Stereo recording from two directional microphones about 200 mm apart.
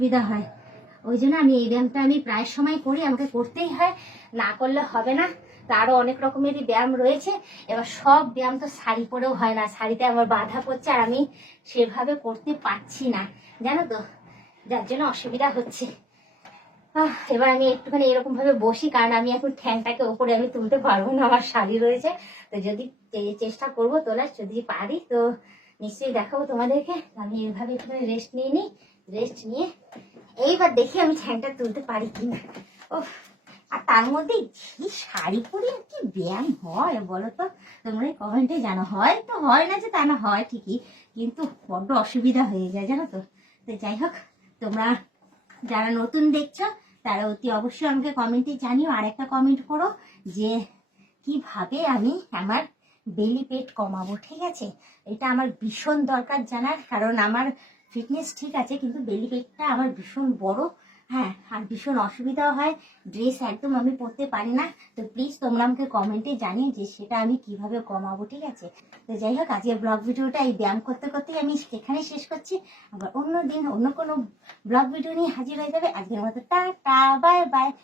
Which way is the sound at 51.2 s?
10° right (ahead or behind).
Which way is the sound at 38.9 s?
15° right (ahead or behind).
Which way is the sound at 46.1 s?
10° right (ahead or behind).